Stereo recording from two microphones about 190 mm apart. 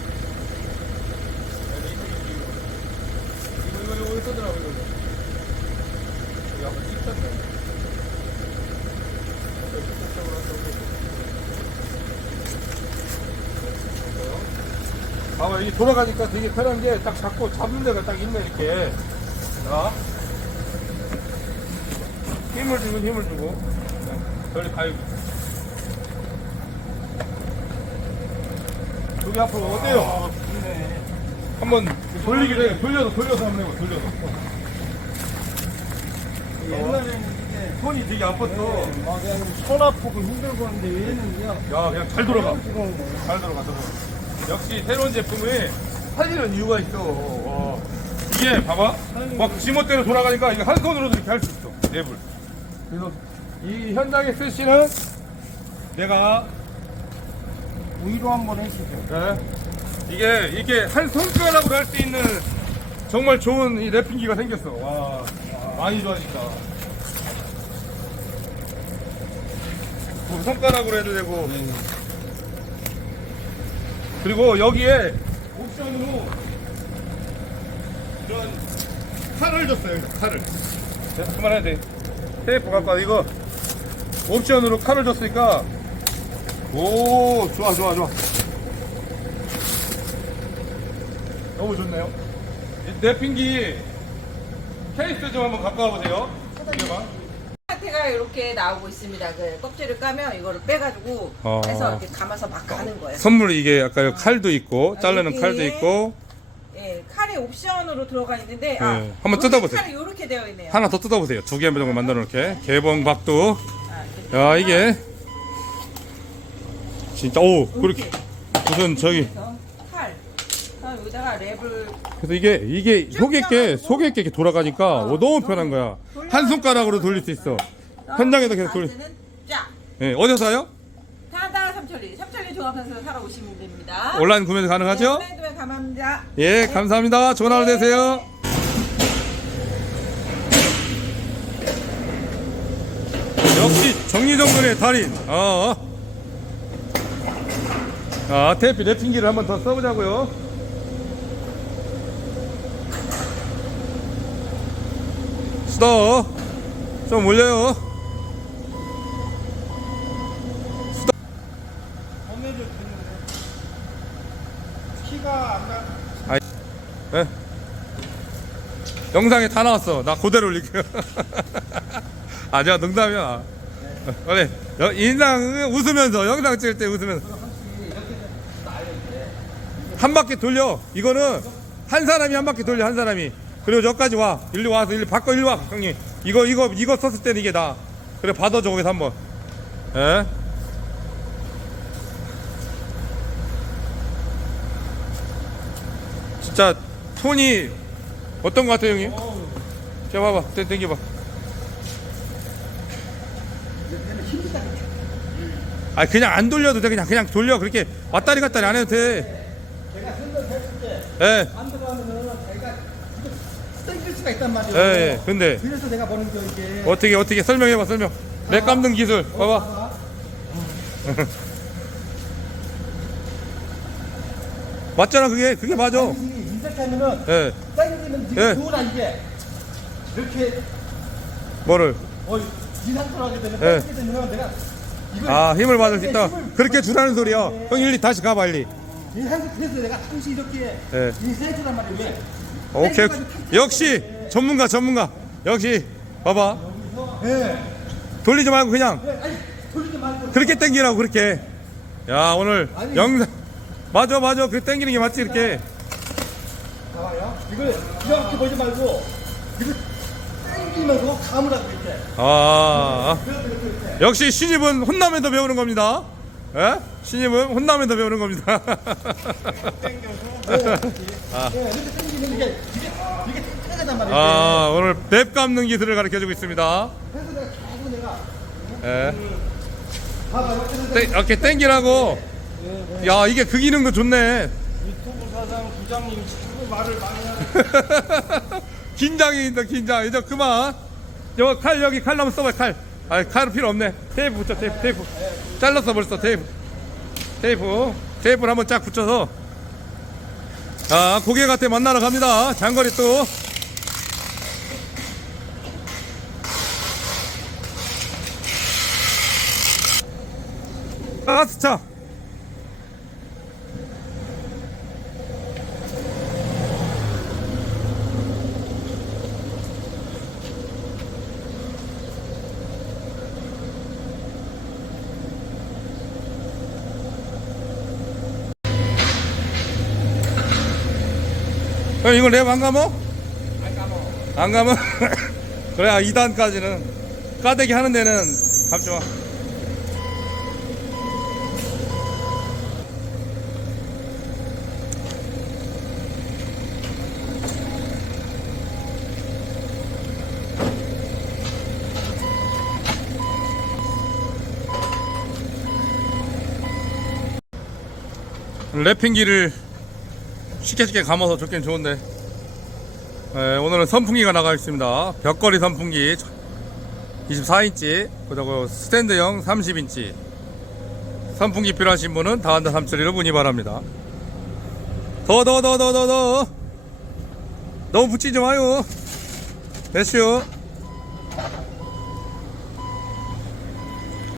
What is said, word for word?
이거 이거 떠더라고 이거. 이거 한번 찍혔네. 봐봐, 이게 돌아가니까 되게 편한 게 딱 잡고 잡는 데가 딱 있네, 이렇게. 자. 힘을 주고, 힘을 주고. 저리 가요. 여기 앞으로 어때요? 아, 좋네. 한번 돌리기로 해. 돌려서, 돌려서 한번 해봐, 돌려서. 옛날에는 이게 손이 되게 아팠어. 네, 막 그냥 손 아프고 힘들고 하는데 얘는요. 야, 그냥 잘 돌아가. 잘 돌아가, 돌아가. 역시 새로운 제품이 살리는 이유가 있어. 어. 이게 봐봐, 막 지멋대로 돌아가니까 이거 한 손으로도 이렇게 할 수 있어. 랩을. 그래서 이 현장 엑스씨는 내가 위로 한번 해주세요. 네. 이게 이게 한 손가락으로 할 수 있는 정말 좋은 이 랩핑기가 생겼어. 와, 많이 좋아진다. 뭐 손가락으로 해도 되고. 네. 그리고 여기에 옵션으로 이런 칼을 줬어요. 칼을. 네, 그만해야 돼. 테이프 갖고 와. 이거 옵션으로 칼을 줬으니까. 오, 좋아, 좋아, 좋아. 너무 좋네요. 랩핑기 케이스 좀 한번 갖고 와보세요. 상태가 이렇게 나오고 있습니다. 그 껍질을 까면 이거를 빼가지고 어... 해서 이렇게 감아서 막 가는 거예요. 선물이 이게 아까 어. 칼도 있고 자르는 아, 칼도 있고. 예, 칼이 옵션으로 들어가 있는데. 네. 아, 한번 뜯어보세요. 칼이 이렇게 되어 있네요. 하나 더 뜯어보세요. 두 개 정도 만들어 놓을게. 개봉박도. 아, 야, 이게 진짜 오 그렇게 무슨 저기. 칼. 여기다가 랩을. 그래서 이게 이게 속에게 속에게 돌아가니까 어, 너무 편한 거야. 한 손가락으로 돌릴 수 있어. 현장에도 계속 돌릴. 네, 어디서 사요? 타다 삼천리 삼천리 종합상에서 사러 오시면 됩니다. 온라인 구매도 가능하죠? 네, 온라인 구매 가능합니다. 예, 네. 감사합니다. 좋은 하루 되세요. 역시 정리정돈의 달인. 어. 아, 테이프 랩핑기를 한번 더 써보자고요. 수다 좀 올려요. 수다. 범위를 드는데 키가 안 나. 아이, 네. 영상에 다 나왔어. 나 그대로 올릴게요. 아, 제가 농담이야. 네. 그래. 인상 웃으면서 영상 찍을 때 웃으면서 한 바퀴 돌려. 이거는 한 사람이 한 바퀴 돌려. 한 사람이. 그리고 저까지 와. 일리 와서 일리 바꿔 일리 와. 형님. 이거 이거 이거 썼을 때는 이게 나. 그래 받아줘 거기서 한번. 예. 진짜 톤이 어떤 거 같아 형님? 어. 자 봐봐, 당겨봐. 아 그냥 안 돌려도 돼. 그냥 그냥 돌려. 그렇게 왔다리 갔다리 안 해도 돼. 제가 선전했을 때 예. 안 들어가면은 제가 땡길 수가 있단 말이에요. 예, 예. 근데 그래서 내가 보는 게 이게 어떻게 어떻게 설명해봐 설명. 렉 감는 기술. 어, 봐봐. 봐봐. 맞잖아 그게 그게 맞아. 아니, 이렇게 하면은 예. 당기면 지금 예. 누구나 이게 이렇게 뭐를 어 이 상태로 하게 되면 예. 되면 내가 아 힘을 받을 수 있다. 그렇게 주라는 소리야. 네. 형 일리 다시 가 빨리. 이 상태 그래서 내가 항시 이렇게 네. 이 상태란 말이야. 왜? 오케이. 역시 네. 전문가 전문가. 역시 봐봐. 네. 돌리지 말고 그냥. 네. 아니, 돌리지 말고. 그렇게 당기라고 그렇게. 야 오늘 아니, 영상 맞아 맞아 그 당기는 게 맞지 이렇게. 봐봐요. 이걸 이렇게 보지 말고 이걸 당기면서 감으라고 이렇게. 아. 네. 역시 신입은 혼나면서 배우는 겁니다. 예? 신입은 혼나면서 배우는 겁니다. 아. 아, 오늘 랩 감는 기술을 가르쳐주고 있습니다. 예. 이렇게 땡기라고. 야, 이게 그 기능도 좋네. 유튜브 사장 부장님 자꾸 말을 많이 하네. 긴장이 있다, 긴장. 이제 그만. 여기 칼, 여기 칼 나면 써봐, 칼. 아, 칼은 필요 없네. 테이프 붙여, 테이프, 테이프. 잘랐어, 벌써, 테이프. 테이프. 테이프를 한번 쫙 붙여서. 자, 고객한테 만나러 갑니다. 장거리 또. 가스차. 형 이거 랩 안 감어? 안 감어. 안 감어? 그래 이 단까지는 까대기 하는 데는 감지 마. 랩핑기를 쉽게 쉽게 감아서 좋긴 좋은데 네, 오늘은 선풍기가 나가 있습니다. 벽걸이 선풍기 이십사 인치 그리고 스탠드형 삼십 인치 선풍기 필요하신 분은 다한다 삼천리로 문의 바랍니다. 더 더 더 더 더 더 너무 붙이지 마요. 됐어요.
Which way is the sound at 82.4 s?
10° left (ahead or behind).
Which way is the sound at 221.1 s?
5° left (ahead or behind).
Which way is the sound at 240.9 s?
15° left (ahead or behind).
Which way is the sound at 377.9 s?
15° left (ahead or behind).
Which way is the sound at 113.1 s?
Centre (ahead or behind).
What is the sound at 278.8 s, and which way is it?
A man's voice, centre (ahead or behind).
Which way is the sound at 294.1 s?
15° left (ahead or behind).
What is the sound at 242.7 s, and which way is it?
A man's voice, 15° left (ahead or behind).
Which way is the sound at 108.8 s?
Centre (ahead or behind).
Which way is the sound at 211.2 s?
5° left (ahead or behind).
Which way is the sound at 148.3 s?
5° left (ahead or behind).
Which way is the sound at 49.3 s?
10° right (ahead or behind).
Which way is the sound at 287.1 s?
Centre (ahead or behind).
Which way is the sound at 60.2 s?
5° left (ahead or behind).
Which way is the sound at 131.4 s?
15° left (ahead or behind).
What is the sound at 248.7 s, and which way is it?
Speech, 15° left (ahead or behind).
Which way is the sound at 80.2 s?
55° right (ahead or behind).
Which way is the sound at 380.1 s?
10° left (ahead or behind).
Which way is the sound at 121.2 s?
15° left (ahead or behind).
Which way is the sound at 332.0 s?
Centre (ahead or behind).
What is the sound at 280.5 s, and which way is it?
A man's voice, centre (ahead or behind).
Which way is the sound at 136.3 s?
Centre (ahead or behind).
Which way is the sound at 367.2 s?
15° left (ahead or behind).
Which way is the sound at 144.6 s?
Centre (ahead or behind).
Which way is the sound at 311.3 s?
15° left (ahead or behind).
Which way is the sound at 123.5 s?
5° right (ahead or behind).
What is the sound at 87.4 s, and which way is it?
Speech, 15° left (ahead or behind).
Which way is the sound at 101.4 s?
10° left (ahead or behind).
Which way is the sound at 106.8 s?
15° left (ahead or behind).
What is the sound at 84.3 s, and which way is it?
Speech, 20° left (ahead or behind).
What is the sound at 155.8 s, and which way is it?
Speech, 10° left (ahead or behind).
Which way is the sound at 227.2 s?
10° left (ahead or behind).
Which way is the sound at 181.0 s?
10° left (ahead or behind).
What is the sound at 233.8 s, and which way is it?
Speech, centre (ahead or behind).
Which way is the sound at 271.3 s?
Centre (ahead or behind).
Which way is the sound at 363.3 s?
15° left (ahead or behind).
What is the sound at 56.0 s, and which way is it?
Speech, 50° right (ahead or behind).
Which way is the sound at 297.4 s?
Centre (ahead or behind).